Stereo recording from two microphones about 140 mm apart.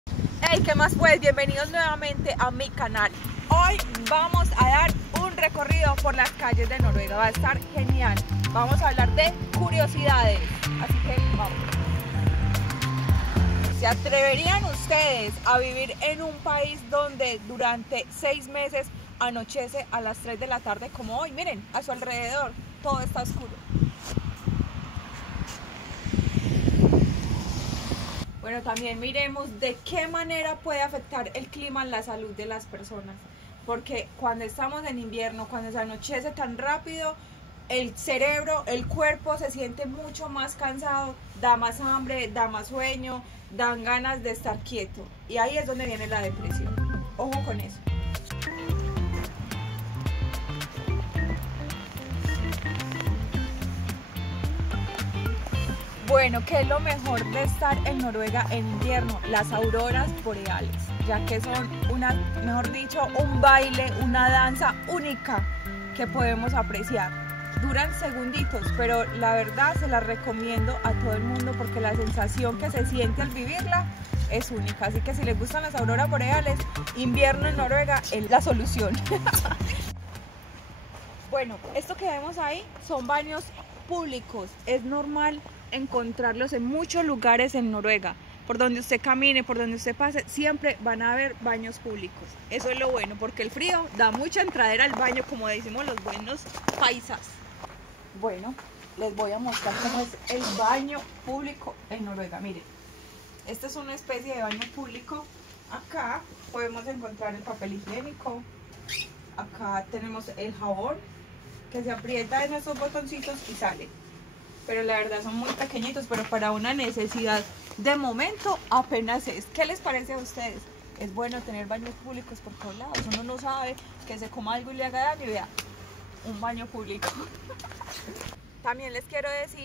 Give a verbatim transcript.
Hey, ¿qué más pues? Bienvenidos nuevamente a mi canal. Hoy vamos a dar un recorrido por las calles de Noruega. Va a estar genial. Vamos a hablar de curiosidades. Así que vamos. ¿Se atreverían ustedes a vivir en un país donde durante seis meses anochece a las tres de la tarde como hoy? Miren, a su alrededor todo está oscuro. Bueno, también miremos de qué manera puede afectar el clima en la salud de las personas. Porque cuando estamos en invierno, cuando se anochece tan rápido, el cerebro, el cuerpo se siente mucho más cansado, da más hambre, da más sueño, dan ganas de estar quieto. Y ahí es donde viene la depresión. Ojo con eso. Bueno, ¿qué es lo mejor de estar en Noruega en invierno? Las auroras boreales, ya que son una, mejor dicho, un baile, una danza única que podemos apreciar. Duran segunditos, pero la verdad se las recomiendo a todo el mundo porque la sensación que se siente al vivirla es única. Así que si les gustan las auroras boreales, invierno en Noruega es la solución. Bueno, esto que vemos ahí son baños públicos. Es normal encontrarlos en muchos lugares en Noruega. Por donde usted camine, por donde usted pase, siempre van a haber baños públicos. Eso es lo bueno, porque el frío da mucha entradera al baño, como decimos los buenos paisas. Bueno, les voy a mostrar cómo es el baño público en Noruega. Miren, esta es una especie de baño público. Acá podemos encontrar el papel higiénico. Acá tenemos el jabón, que se aprieta en estos botoncitos y sale. Pero la verdad son muy pequeñitos, pero para una necesidad de momento apenas es. ¿Qué les parece a ustedes? Es bueno tener baños públicos por todos lados. Uno no sabe que se coma algo y le haga daño. Vea, un baño público. También les quiero decir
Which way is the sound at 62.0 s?
50° left (ahead or behind).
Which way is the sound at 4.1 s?
45° left (ahead or behind).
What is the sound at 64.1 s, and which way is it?
Speech, 50° left (ahead or behind).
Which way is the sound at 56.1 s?
40° left (ahead or behind).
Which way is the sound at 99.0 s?
60° left (ahead or behind).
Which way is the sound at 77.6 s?
50° left (ahead or behind).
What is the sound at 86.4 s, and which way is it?
Speech, 85° right.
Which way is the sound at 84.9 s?
90° right.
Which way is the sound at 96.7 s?
40° right (ahead or behind).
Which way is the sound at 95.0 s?
60° right (ahead or behind).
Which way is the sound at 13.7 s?
25° left (ahead or behind).